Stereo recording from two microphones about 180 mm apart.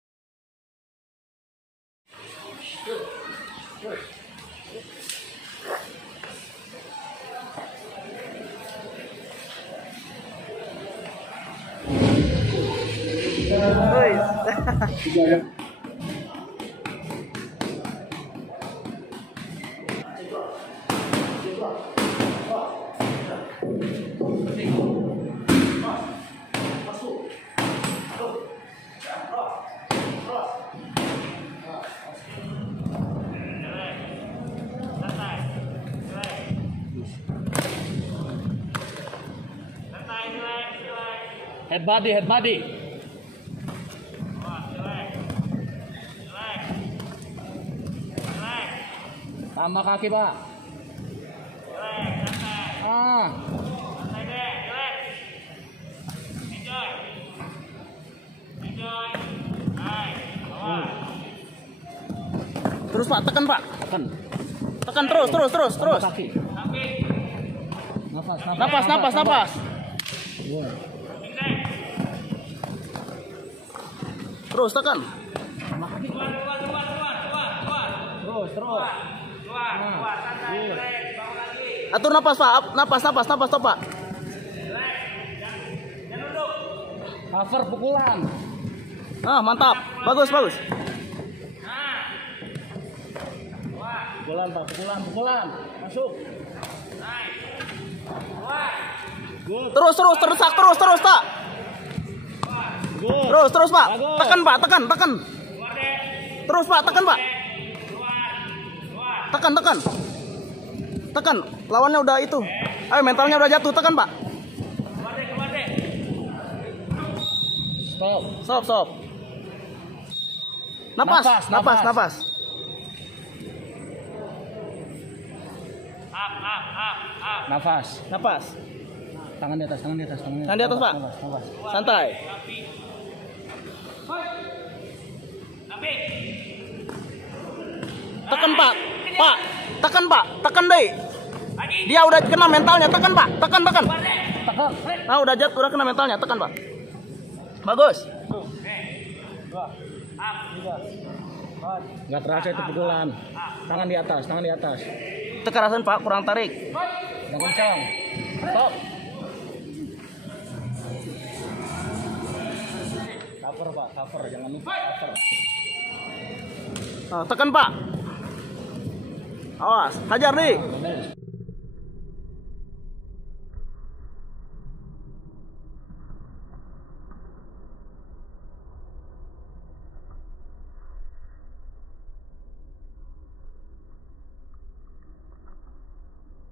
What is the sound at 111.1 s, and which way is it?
A man's voice, 25° left (ahead or behind).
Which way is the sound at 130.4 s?
35° left (ahead or behind).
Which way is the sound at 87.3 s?
60° right (ahead or behind).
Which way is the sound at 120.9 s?
25° left (ahead or behind).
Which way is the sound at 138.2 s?
30° left (ahead or behind).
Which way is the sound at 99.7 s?
25° left (ahead or behind).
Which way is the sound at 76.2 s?
30° left (ahead or behind).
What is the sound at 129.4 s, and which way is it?
Speech, 55° right (ahead or behind).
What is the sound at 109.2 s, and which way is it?
Speech, 20° left (ahead or behind).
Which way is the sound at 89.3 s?
30° left (ahead or behind).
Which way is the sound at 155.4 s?
5° left (ahead or behind).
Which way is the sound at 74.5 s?
30° left (ahead or behind).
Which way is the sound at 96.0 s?
45° right (ahead or behind).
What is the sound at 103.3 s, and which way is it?
Speech, 25° left (ahead or behind).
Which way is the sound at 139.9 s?
15° left (ahead or behind).